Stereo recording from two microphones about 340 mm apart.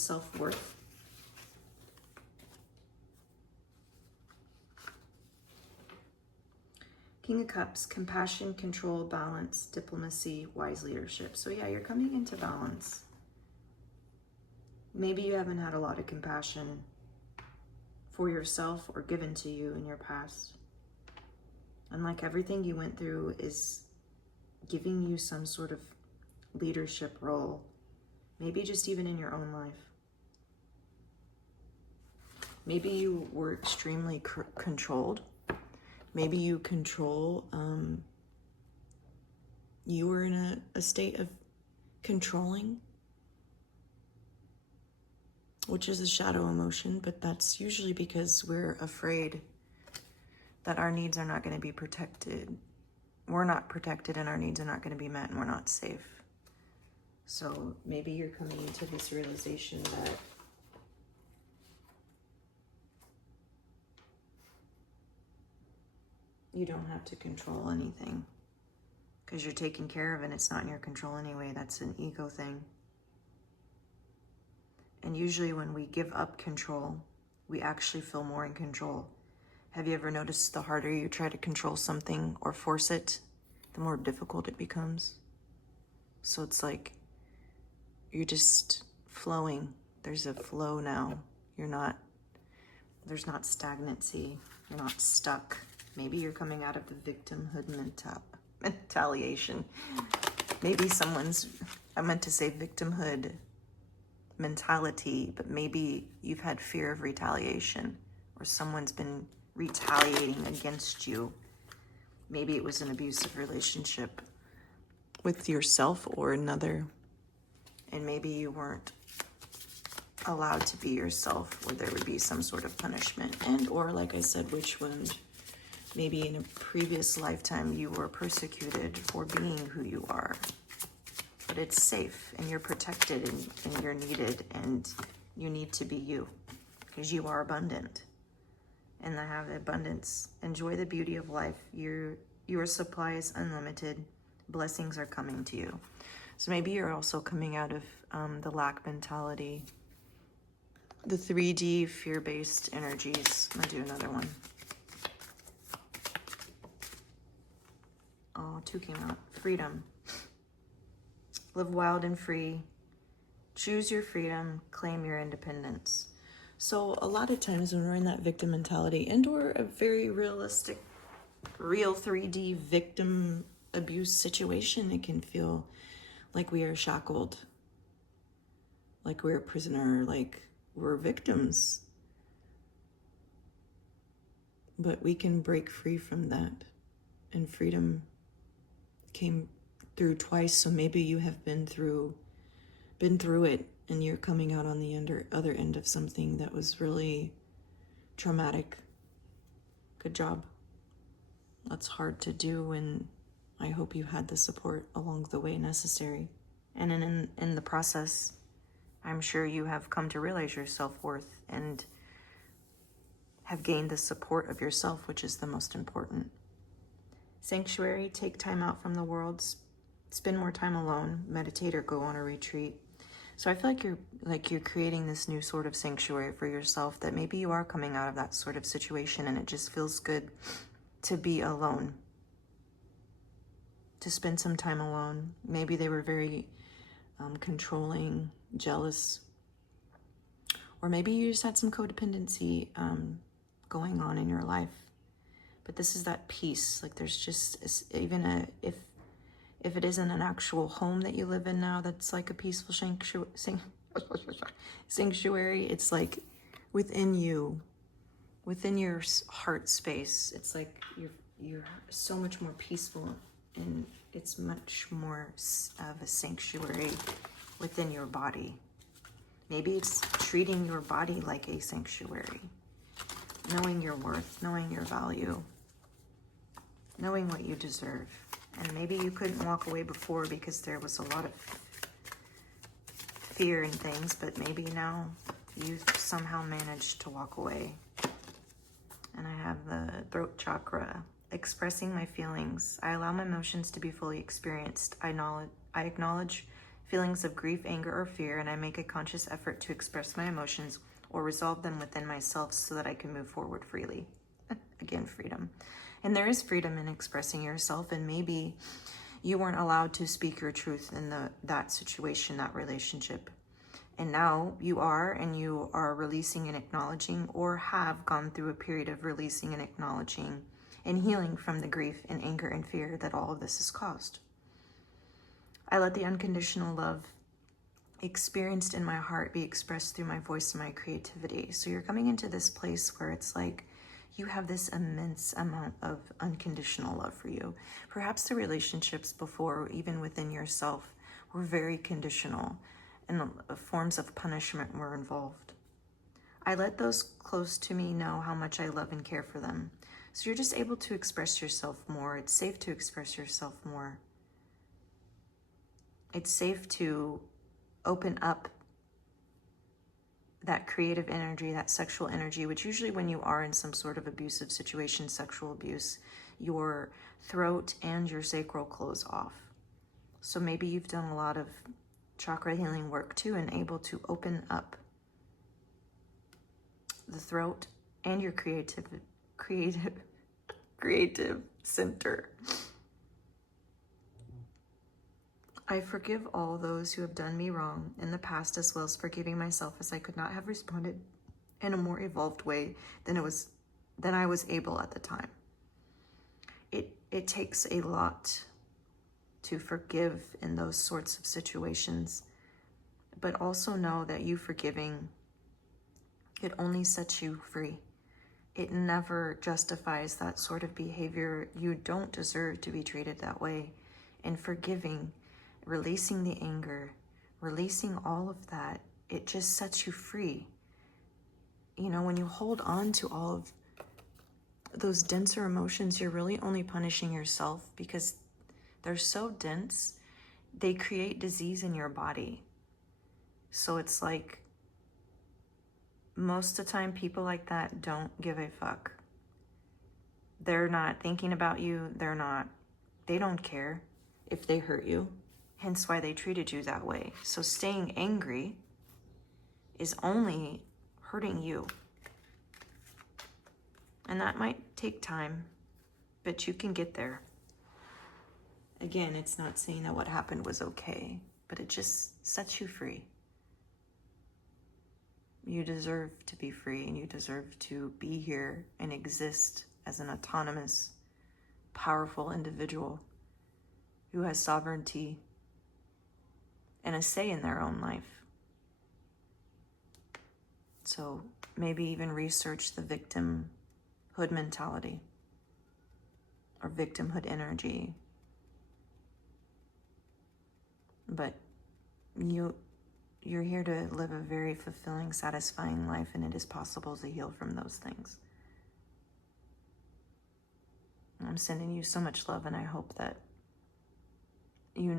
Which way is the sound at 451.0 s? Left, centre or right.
Centre.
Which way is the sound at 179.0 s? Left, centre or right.
Centre.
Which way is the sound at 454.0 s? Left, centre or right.
Centre.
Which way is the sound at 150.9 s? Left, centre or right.
Centre.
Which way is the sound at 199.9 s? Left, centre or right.
Centre.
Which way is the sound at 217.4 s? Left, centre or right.
Centre.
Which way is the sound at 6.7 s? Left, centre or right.
Centre.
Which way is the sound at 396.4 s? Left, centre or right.
Centre.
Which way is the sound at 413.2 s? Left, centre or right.
Centre.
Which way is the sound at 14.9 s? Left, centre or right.
Centre.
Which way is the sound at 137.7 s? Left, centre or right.
Centre.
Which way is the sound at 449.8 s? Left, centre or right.
Centre.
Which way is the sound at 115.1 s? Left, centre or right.
Centre.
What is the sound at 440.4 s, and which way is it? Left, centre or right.
Speech, centre.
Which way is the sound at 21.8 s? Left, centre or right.
Centre.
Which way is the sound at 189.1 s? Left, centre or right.
Left.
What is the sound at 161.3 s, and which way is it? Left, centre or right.
A woman's voice, centre.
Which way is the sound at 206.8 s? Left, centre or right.
Centre.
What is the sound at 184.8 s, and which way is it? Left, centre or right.
Speech, centre.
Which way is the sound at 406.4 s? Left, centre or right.
Centre.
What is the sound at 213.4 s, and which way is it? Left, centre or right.
Speech, centre.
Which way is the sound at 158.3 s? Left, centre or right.
Centre.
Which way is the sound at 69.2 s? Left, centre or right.
Centre.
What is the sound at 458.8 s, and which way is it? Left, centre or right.
Speech, centre.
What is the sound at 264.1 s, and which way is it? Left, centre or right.
Speech, centre.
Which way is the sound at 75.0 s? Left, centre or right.
Centre.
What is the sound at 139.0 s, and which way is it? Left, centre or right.
Speech, centre.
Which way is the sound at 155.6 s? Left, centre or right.
Centre.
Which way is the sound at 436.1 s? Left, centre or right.
Centre.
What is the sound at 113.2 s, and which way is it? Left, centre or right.
Speech, centre.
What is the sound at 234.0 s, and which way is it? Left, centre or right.
Speech, centre.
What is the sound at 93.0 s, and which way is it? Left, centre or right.
Speech, centre.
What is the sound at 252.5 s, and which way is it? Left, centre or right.
A woman's voice, centre.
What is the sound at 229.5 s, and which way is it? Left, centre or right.
Speech, centre.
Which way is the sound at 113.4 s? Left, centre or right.
Centre.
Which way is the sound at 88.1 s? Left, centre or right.
Centre.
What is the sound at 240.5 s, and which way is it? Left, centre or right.
Speech, centre.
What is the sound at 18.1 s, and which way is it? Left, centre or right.
Speech, centre.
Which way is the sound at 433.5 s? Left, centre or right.
Centre.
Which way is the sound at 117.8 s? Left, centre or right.
Centre.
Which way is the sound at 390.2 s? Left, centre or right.
Centre.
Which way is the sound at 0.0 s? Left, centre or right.
Centre.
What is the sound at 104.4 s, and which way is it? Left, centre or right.
Speech, centre.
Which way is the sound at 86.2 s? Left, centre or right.
Centre.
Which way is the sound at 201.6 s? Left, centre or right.
Centre.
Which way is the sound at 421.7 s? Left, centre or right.
Centre.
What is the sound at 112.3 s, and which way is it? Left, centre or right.
Speech, centre.